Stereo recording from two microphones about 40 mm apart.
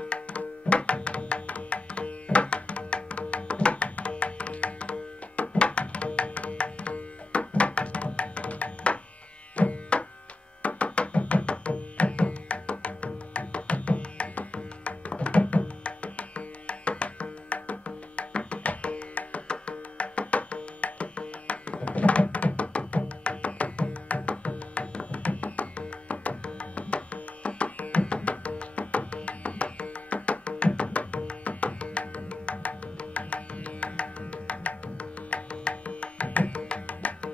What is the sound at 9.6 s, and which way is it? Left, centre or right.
Carnatic music, left.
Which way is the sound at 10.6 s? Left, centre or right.
Left.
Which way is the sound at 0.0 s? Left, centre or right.
Left.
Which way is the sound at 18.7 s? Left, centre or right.
Left.